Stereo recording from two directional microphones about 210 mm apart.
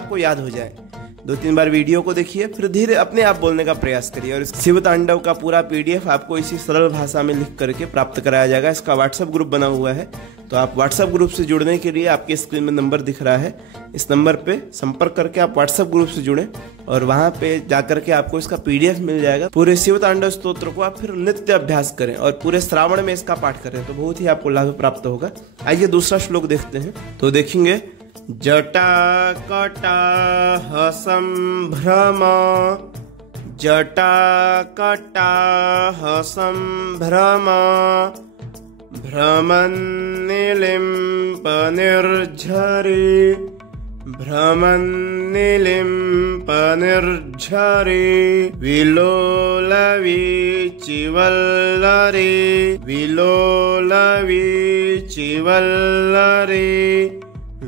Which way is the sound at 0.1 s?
50° right (ahead or behind).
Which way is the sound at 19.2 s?
50° right (ahead or behind).